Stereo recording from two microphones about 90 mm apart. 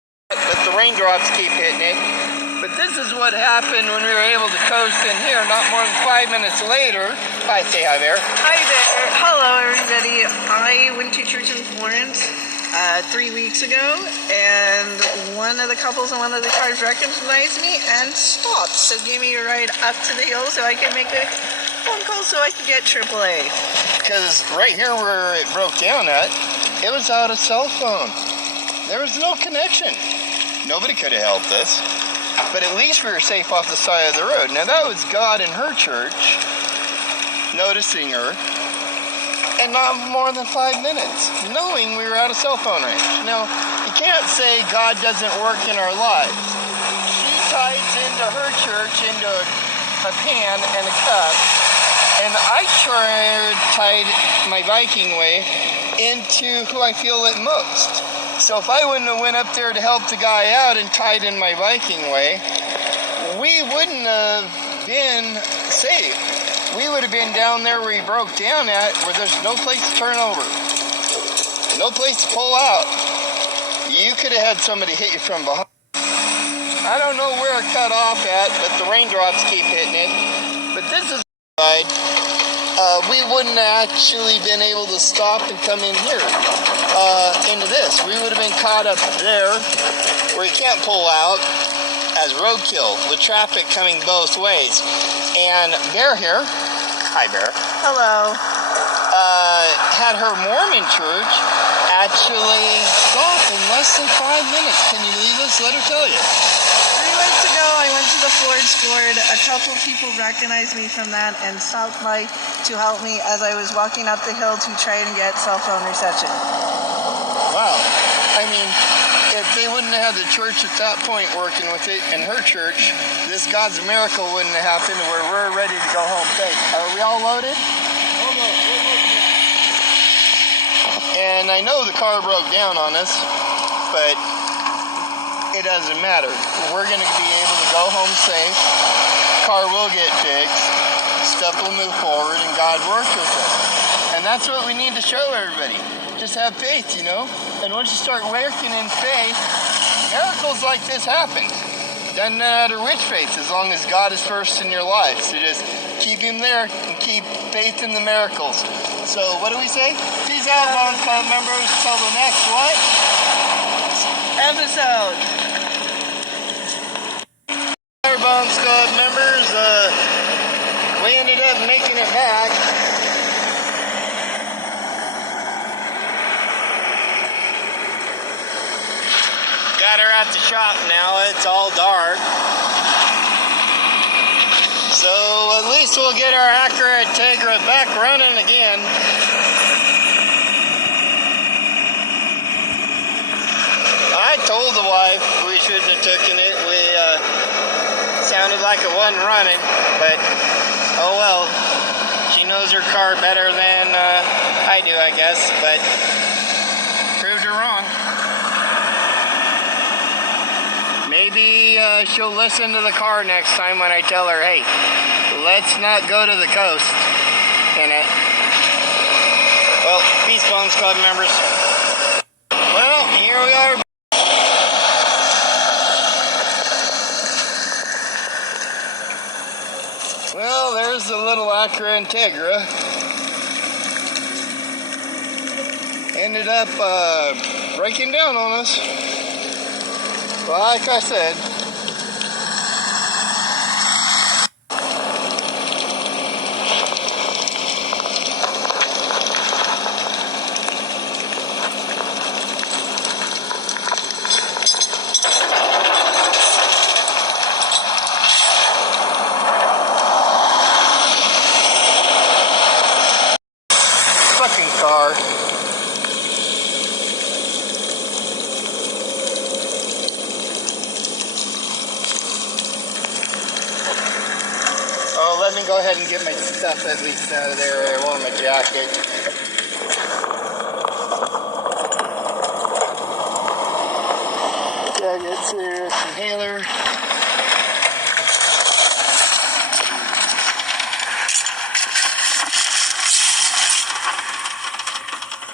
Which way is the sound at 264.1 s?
30° left (ahead or behind).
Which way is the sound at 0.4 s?
40° left (ahead or behind).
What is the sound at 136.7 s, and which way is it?
Speech, 35° left (ahead or behind).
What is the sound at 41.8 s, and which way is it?
Speech, 35° left (ahead or behind).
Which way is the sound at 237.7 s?
90° left.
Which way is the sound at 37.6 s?
25° left (ahead or behind).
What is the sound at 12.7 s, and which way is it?
Speech, 20° left (ahead or behind).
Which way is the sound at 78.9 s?
45° left (ahead or behind).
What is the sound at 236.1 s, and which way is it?
Speech, 40° left (ahead or behind).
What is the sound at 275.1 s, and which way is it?
Music, 40° left (ahead or behind).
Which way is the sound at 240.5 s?
50° left (ahead or behind).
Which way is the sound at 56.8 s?
20° left (ahead or behind).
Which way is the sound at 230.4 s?
40° left (ahead or behind).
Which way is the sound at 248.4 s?
40° left (ahead or behind).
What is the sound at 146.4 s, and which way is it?
Speech, 30° left (ahead or behind).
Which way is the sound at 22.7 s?
20° left (ahead or behind).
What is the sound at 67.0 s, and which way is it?
Speech, 45° left (ahead or behind).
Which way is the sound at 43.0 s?
20° left (ahead or behind).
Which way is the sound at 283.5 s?
25° left (ahead or behind).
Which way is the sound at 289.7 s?
20° left (ahead or behind).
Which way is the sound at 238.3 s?
55° left (ahead or behind).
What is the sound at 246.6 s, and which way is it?
Boiling, 70° left (ahead or behind).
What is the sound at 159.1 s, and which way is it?
Speech, 25° left (ahead or behind).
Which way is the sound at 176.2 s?
40° left (ahead or behind).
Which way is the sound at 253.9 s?
45° left (ahead or behind).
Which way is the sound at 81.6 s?
40° left (ahead or behind).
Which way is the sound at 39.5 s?
25° left (ahead or behind).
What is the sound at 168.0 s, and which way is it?
Vehicle, 50° left (ahead or behind).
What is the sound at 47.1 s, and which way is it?
Vehicle, 20° left (ahead or behind).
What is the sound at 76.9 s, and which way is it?
Speech, 45° left (ahead or behind).